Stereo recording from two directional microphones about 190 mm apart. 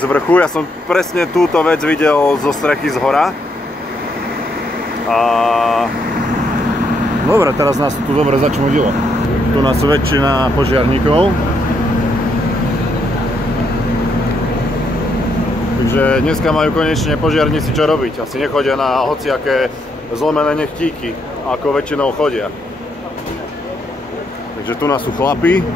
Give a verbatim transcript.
Z vrchu, ja som presne túto vec videl zo strechy z hora. A... Dobre, teraz nás tu dobre začmudilo. Tu nás sú väčšina požiarníkov. Takže dneska majú konečne požiarníci čo robiť. Asi nechodia na hociaké zlomené nechtíky, ako väčšinou chodia. Takže tu nás sú chlapi.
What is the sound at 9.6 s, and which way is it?
Speech, 25° right (ahead or behind).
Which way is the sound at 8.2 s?
35° right (ahead or behind).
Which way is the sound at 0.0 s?
5° left (ahead or behind).